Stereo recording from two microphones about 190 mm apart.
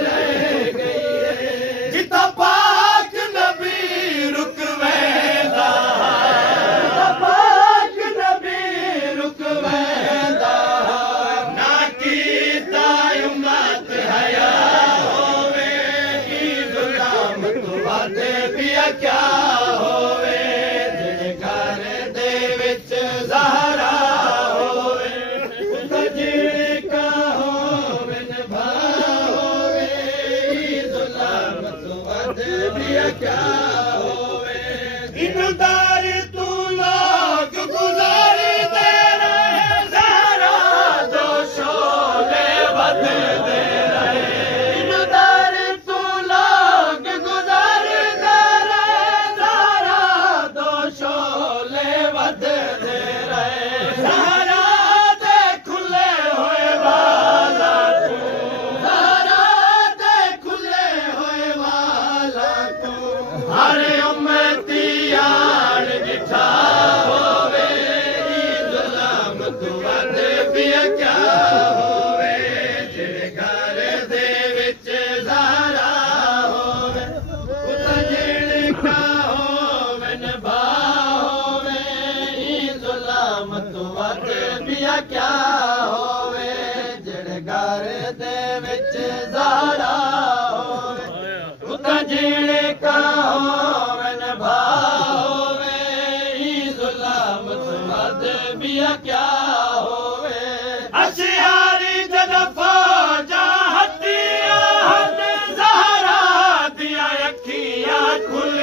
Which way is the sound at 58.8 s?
30° left (ahead or behind).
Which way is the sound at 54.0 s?
35° right (ahead or behind).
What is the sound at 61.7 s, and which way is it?
Chant, 40° left (ahead or behind).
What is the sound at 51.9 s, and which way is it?
Chant, 20° right (ahead or behind).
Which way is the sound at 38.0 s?
30° left (ahead or behind).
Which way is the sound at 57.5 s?
35° right (ahead or behind).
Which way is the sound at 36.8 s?
25° left (ahead or behind).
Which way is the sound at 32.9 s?
60° left (ahead or behind).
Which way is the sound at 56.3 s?
15° right (ahead or behind).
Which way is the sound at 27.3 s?
45° left (ahead or behind).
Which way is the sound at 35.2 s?
45° left (ahead or behind).